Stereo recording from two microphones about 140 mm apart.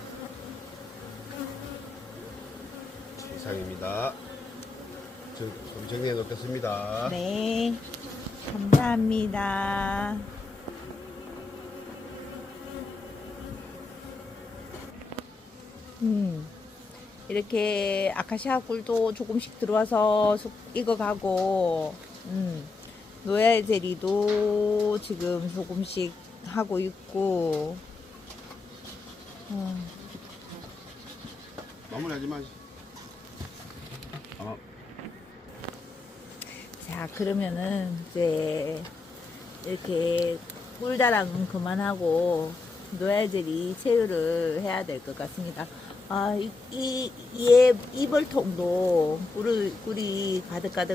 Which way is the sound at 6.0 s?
30° left (ahead or behind).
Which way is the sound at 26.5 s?
15° left (ahead or behind).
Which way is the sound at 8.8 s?
10° left (ahead or behind).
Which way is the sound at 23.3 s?
15° left (ahead or behind).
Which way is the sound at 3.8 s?
15° left (ahead or behind).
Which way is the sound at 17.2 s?
10° left (ahead or behind).